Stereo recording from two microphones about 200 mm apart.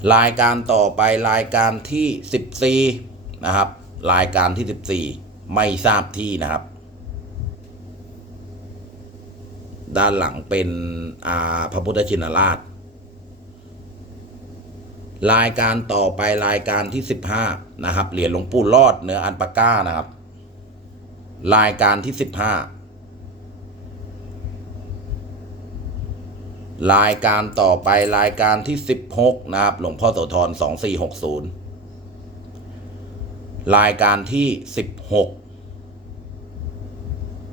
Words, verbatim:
รายการต่อไปรายการที่สิบสี่นะครับรายการที่สิบสี่ไม่ทราบที่นะครับด้านหลังเป็นอ่าพระพุทธชินราชรายการต่อไปรายการที่สิบห้านะครับเหรียญหลวงปู่รอดเนื้ออัลปาก้านะครับรายการที่สิบห้ารายการต่อไปรายการที่สิบหกนะครับหลวงพ่อโสธรสองสี่หกศูนย์รายการที่สิบหก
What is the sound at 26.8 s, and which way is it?
Speech, 5° right (ahead or behind).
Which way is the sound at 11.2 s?
5° right (ahead or behind).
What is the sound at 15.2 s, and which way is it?
Speech, 5° right (ahead or behind).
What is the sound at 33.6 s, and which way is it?
Speech, 5° right (ahead or behind).